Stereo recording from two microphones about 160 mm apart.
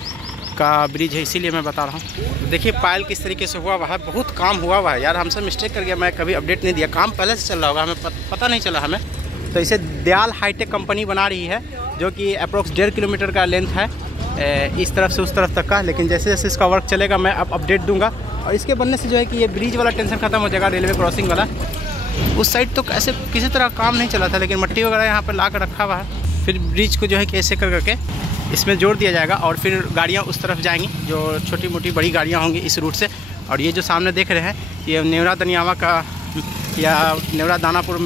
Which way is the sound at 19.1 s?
15° left (ahead or behind).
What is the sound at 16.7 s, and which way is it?
Speech, centre (ahead or behind).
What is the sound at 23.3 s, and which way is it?
Speech, 15° right (ahead or behind).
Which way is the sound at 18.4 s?
20° left (ahead or behind).